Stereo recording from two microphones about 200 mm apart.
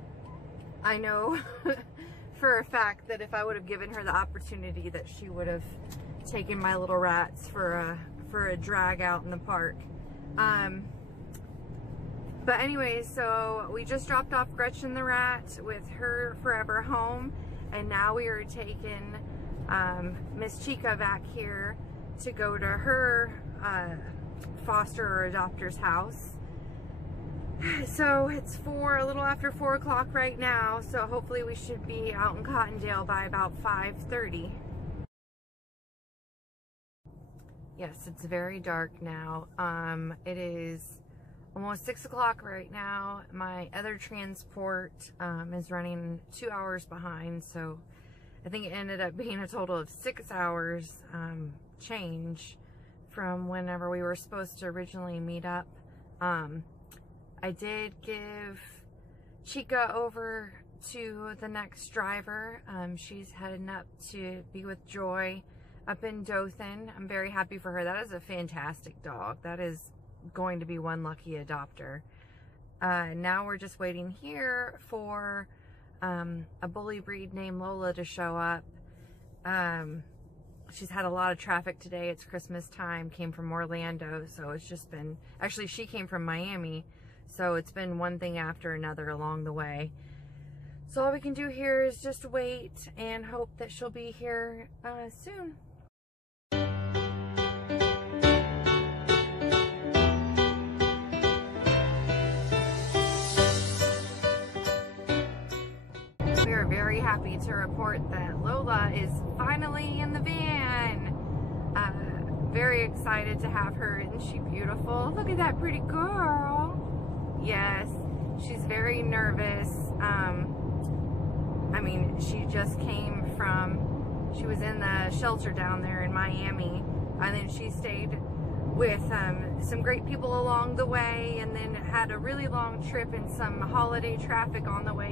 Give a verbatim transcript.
I know for a fact that if I would have given her the opportunity that she would have taken my little rats for a, for a drag out in the park. Um, but anyways, so we just dropped off Gretchen the rat with her forever home, and now we are taking um, Miss Chica back here to go to her uh, foster or adopter's house. So it's four, a little after four o'clock right now, so hopefully we should be out in Cottondale by about five thirty. Yes, it's very dark now. Um, it is almost six o'clock right now. My other transport um, is running two hours behind, so I think it ended up being a total of six hours um, change from whenever we were supposed to originally meet up. Um, I did give Chica over to the next driver. Um, she's heading up to be with Joy up in Dothan. I'm very happy for her. That is a fantastic dog. That is going to be one lucky adopter. Uh, now we're just waiting here for um, a bully breed named Lola to show up. Um, she's had a lot of traffic today. It's Christmas time, came from Orlando, so it's just been, actually she came from Miami, so it's been one thing after another along the way. So all we can do here is just wait and hope that she'll be here uh, soon. We are very happy to report that Lola is finally in the van. Uh, very excited to have her. Isn't she beautiful? Look at that pretty girl. Yes, she's very nervous. Um, I mean, she just came from, she was in the shelter down there in Miami, and then she stayed with um, some great people along the way, and then had a really long trip and some holiday traffic on the way.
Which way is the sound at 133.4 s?
10° left (ahead or behind).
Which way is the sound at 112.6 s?
5° left (ahead or behind).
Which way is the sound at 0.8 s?
20° left (ahead or behind).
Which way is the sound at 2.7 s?
5° left (ahead or behind).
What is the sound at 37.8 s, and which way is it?
Speech, 5° left (ahead or behind).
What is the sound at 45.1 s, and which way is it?
Speech, 10° left (ahead or behind).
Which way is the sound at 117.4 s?
10° left (ahead or behind).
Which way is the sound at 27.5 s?
10° left (ahead or behind).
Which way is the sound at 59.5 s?
10° left (ahead or behind).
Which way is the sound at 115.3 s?
10° left (ahead or behind).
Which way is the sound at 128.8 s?
15° left (ahead or behind).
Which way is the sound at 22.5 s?
15° left (ahead or behind).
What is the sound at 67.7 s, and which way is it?
Speech, 10° left (ahead or behind).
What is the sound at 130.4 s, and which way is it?
Speech, 10° left (ahead or behind).